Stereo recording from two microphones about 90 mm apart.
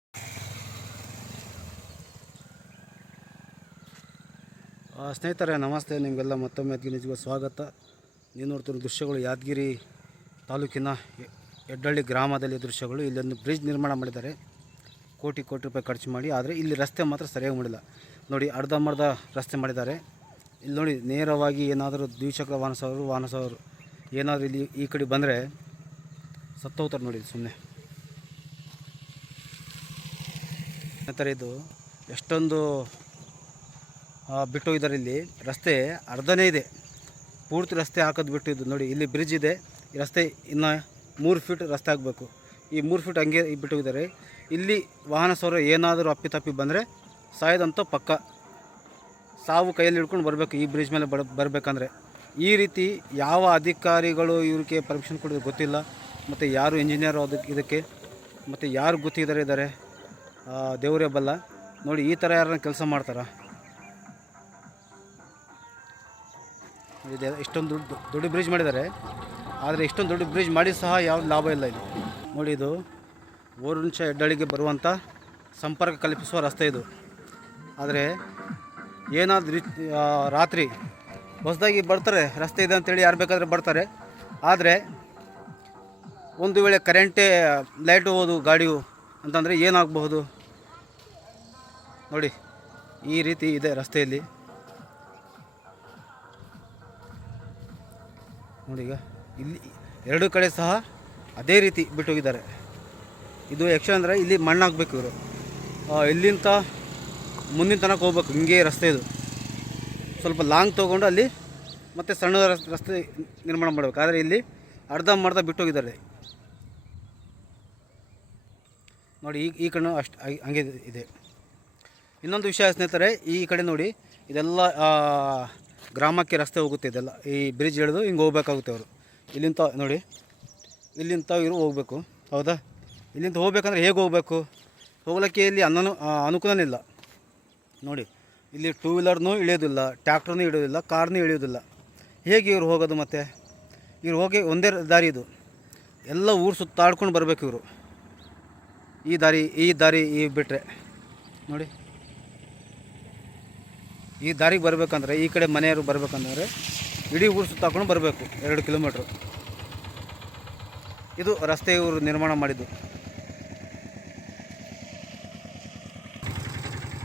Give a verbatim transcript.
ಸ್ನೇಹಿತರೆ ನಮಸ್ತೆ, ನಿಮಗೆಲ್ಲ ಮತ್ತೊಮ್ಮೆ ಯಾದಗಿರಿ ನ್ಯೂಸ್ಗೆ ಸ್ವಾಗತ. ನೀವು ನೋಡ್ತಿರೋ ದೃಶ್ಯಗಳು ಯಾದಗಿರಿ ತಾಲೂಕಿನ ಎಡ್ಡಳ್ಳಿ ಗ್ರಾಮದಲ್ಲಿ ದೃಶ್ಯಗಳು. ಇಲ್ಲೊಂದು ಬ್ರಿಡ್ಜ್ ನಿರ್ಮಾಣ ಮಾಡಿದ್ದಾರೆ, ಕೋಟಿ ಕೋಟಿ ರೂಪಾಯಿ ಖರ್ಚು ಮಾಡಿ. ಆದರೆ ಇಲ್ಲಿ ರಸ್ತೆ ಮಾತ್ರ ಸರಿಯಾಗಿ ಮಾಡಿಲ್ಲ ನೋಡಿ, ಅರ್ಧಂಬರ್ಧ ರಸ್ತೆ ಮಾಡಿದ್ದಾರೆ. ಇಲ್ಲಿ ನೋಡಿ, ನೇರವಾಗಿ ಏನಾದರೂ ದ್ವಿಚಕ್ರ ವಾಹನ ಸವಾರರು ವಾಹನ ಸವಾರರು ಏನಾದರೂ ಇಲ್ಲಿ ಈ ಕಡೆ ಬಂದರೆ ಸತ್ತೋಗ್ತಾರೆ ನೋಡಿ ಸುಮ್ಮನೆ. ನಂತರ ಇದು ಎಷ್ಟೊಂದು ಬಿಟ್ಟು ಹೋಗಿದ್ದಾರೆ. ಇಲ್ಲಿ ರಸ್ತೆ ಅರ್ಧನೇ ಇದೆ, ಪೂರ್ತಿ ರಸ್ತೆ ಹಾಕೋದು ಬಿಟ್ಟು ಇದು ನೋಡಿ. ಇಲ್ಲಿ ಬ್ರಿಡ್ಜ್ ಇದೆ, ಈ ರಸ್ತೆ ಇನ್ನು ಮೂರು ಫೀಟ್ ರಸ್ತೆ ಆಗಬೇಕು. ಈ ಮೂರು ಫೀಟ್ ಹಂಗೆ ಬಿಟ್ಟು ಹೋಗಿದ್ದಾರೆ. ಇಲ್ಲಿ ವಾಹನ ಸವಾರ ಏನಾದರೂ ಅಪ್ಪಿತಪ್ಪಿ ಬಂದರೆ ಸಾಯೋದಂತೂ ಪಕ್ಕ, ಸಾವು ಕೈಯಲ್ಲಿ ಹಿಡ್ಕೊಂಡು ಬರಬೇಕು ಈ ಬ್ರಿಡ್ಜ್ ಮೇಲೆ ಬರ ಬರಬೇಕಂದ್ರೆ. ಈ ರೀತಿ ಯಾವ ಅಧಿಕಾರಿಗಳು ಇವ್ರಿಗೆ ಪರ್ಮಿಷನ್ ಕೊಡೋದು ಗೊತ್ತಿಲ್ಲ, ಮತ್ತು ಯಾರು ಇಂಜಿನಿಯರ್ ಅದಕ್ಕೆ ಇದಕ್ಕೆ ಮತ್ತು ಯಾರು ಗೊತ್ತಿದ್ದಾರೆ ಇದ್ದಾರೆ ದೇವರೇ ಬಲ್ಲ ನೋಡಿ. ಈ ಥರ ಯಾರನ್ನ ಕೆಲಸ ಮಾಡ್ತಾರಾ? ಇದೆ ಇಷ್ಟೊಂದು ದೊಡ್ಡ ದೊಡ್ಡ ಬ್ರಿಡ್ಜ್ ಮಾಡಿದ್ದಾರೆ, ಆದರೆ ಇಷ್ಟೊಂದು ದೊಡ್ಡ ಬ್ರಿಡ್ಜ್ ಮಾಡಿ ಸಹ ಯಾವ ಲಾಭ ಇಲ್ಲ ಇಲ್ಲಿ ನೋಡಿ. ಇದು ಓರುಂಚ ಹೆಡ್ಡಳ್ಳಿಗೆ ಬರುವಂಥ ಸಂಪರ್ಕ ಕಲ್ಪಿಸುವ ರಸ್ತೆ ಇದು. ಆದರೆ ಏನಾದರೂ ರಾತ್ರಿ ಹೊಸದಾಗಿ ಬರ್ತಾರೆ, ರಸ್ತೆ ಇದೆ ಅಂತೇಳಿ ಯಾರು ಬೇಕಾದರೆ ಬರ್ತಾರೆ. ಆದರೆ ಒಂದು ವೇಳೆ ಕರೆಂಟೇ ಲೈಟು ಹೋದು ಗಾಡಿಯು ಅಂತಂದರೆ ಏನಾಗಬಹುದು ನೋಡಿ. ಈ ರೀತಿ ಇದೆ ರಸ್ತೆಯಲ್ಲಿ ನೋಡಿ. ಈಗ ಇಲ್ಲಿ ಎರಡು ಕಡೆ ಸಹ ಅದೇ ರೀತಿ ಬಿಟ್ಟೋಗಿದ್ದಾರೆ. ಇದು ಆ್ಯಕ್ಚುಲಿ ಅಂದರೆ ಇಲ್ಲಿ ಮಣ್ಣಾಗಬೇಕು, ಇವರು ಇಲ್ಲಿಂದ ಮುಂದಿನ ತನಕ ಹೋಗ್ಬೇಕು. ಹಿಂಗೆ ರಸ್ತೆ ಇದು ಸ್ವಲ್ಪ ಲಾಂಗ್ ತೊಗೊಂಡು ಅಲ್ಲಿ ಮತ್ತು ಸಣ್ಣ ರಸ್ತೆ ನಿರ್ಮಾಣ ಮಾಡಬೇಕು. ಆದರೆ ಇಲ್ಲಿ ಅರ್ಧಂಬರ್ಧ ಬಿಟ್ಟೋಗಿದ್ದಾರೆ ನೋಡಿ. ಈ ಈ ಕಡೆ ಅಷ್ಟು ಹಂಗೆ ಇದೆ. ಇನ್ನೊಂದು ವಿಷಯ ಸ್ನೇಹಿತರೆ, ಈ ಕಡೆ ನೋಡಿ, ಇದೆಲ್ಲ ಗ್ರಾಮಕ್ಕೆ ರಸ್ತೆ ಹೋಗುತ್ತೆ. ಇದೆಲ್ಲ ಈ ಬ್ರಿಡ್ಜ್ ಹಿಡಿದು ಹಿಂಗೆ ಹೋಗ್ಬೇಕಾಗುತ್ತೆ ಅವರು. ಇಲ್ಲಿಂದ ನೋಡಿ, ಇಲ್ಲಿಂದ ಇವರು ಹೋಗಬೇಕು, ಹೌದಾ? ಇಲ್ಲಿಂದ ಹೋಗ್ಬೇಕಂದ್ರೆ ಹೇಗೆ ಹೋಗಬೇಕು? ಹೋಗ್ಲಿಕ್ಕೆ ಇಲ್ಲಿ ಅನ್ನ ಅನುಕೂಲನೇ ಇಲ್ಲ ನೋಡಿ. ಇಲ್ಲಿ ಟೂ ವೀಲರ್ನೂ ಇಳಿಯೋದಿಲ್ಲ, ಟ್ಯಾಕ್ಟ್ರನ್ನೂ ಇಳಿಯೋದಿಲ್ಲ, ಕಾರ್ನೂ ಇಳಿಯೋದಿಲ್ಲ. ಹೇಗೆ ಇವ್ರು ಹೋಗೋದು? ಮತ್ತು ಇವ್ರು ಹೋಗಿ ಒಂದೇ ದಾರಿ ಇದು, ಎಲ್ಲ ಊರು ಸುತ್ತಾಡ್ಕೊಂಡು ಬರಬೇಕು ಇವರು. ಈ ದಾರಿ ಈ ದಾರಿ ಈ ಬಿಟ್ಟರೆ ನೋಡಿ, ಈ ದಾರಿಗೆ ಬರಬೇಕಂದ್ರೆ ಈ ಕಡೆ ಮನೆಯವರು ಬರಬೇಕಂದ್ರೆ ಇಡೀ ಊರು ಸುತ್ತಾಕೊಂಡು ಬರಬೇಕು, ಎರಡು ಕಿಲೋಮೀಟ್ರು. ಇದು ರಸ್ತೆ ಇವರು ನಿರ್ಮಾಣ ಮಾಡಿದ್ದು.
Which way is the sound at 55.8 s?
60° right (ahead or behind).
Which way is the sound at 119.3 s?
15° left (ahead or behind).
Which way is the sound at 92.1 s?
20° left (ahead or behind).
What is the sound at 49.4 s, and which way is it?
Speech, 15° left (ahead or behind).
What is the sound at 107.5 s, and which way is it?
Speech, 20° left (ahead or behind).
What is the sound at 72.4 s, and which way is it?
A man's voice, 15° left (ahead or behind).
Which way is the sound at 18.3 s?
20° left (ahead or behind).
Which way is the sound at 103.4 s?
20° left (ahead or behind).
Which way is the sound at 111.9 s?
15° left (ahead or behind).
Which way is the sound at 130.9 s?
10° left (ahead or behind).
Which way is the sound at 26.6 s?
10° left (ahead or behind).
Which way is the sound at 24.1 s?
15° left (ahead or behind).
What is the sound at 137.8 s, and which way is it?
Speech, 35° left (ahead or behind).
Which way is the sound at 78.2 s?
5° right (ahead or behind).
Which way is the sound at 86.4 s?
25° left (ahead or behind).